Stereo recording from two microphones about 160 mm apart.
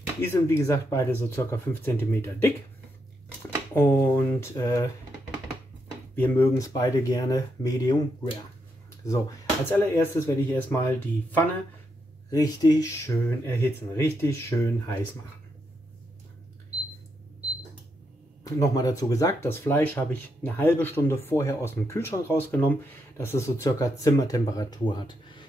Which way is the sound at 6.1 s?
10° left (ahead or behind).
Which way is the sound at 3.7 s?
15° left (ahead or behind).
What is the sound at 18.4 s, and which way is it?
Speech, 20° left (ahead or behind).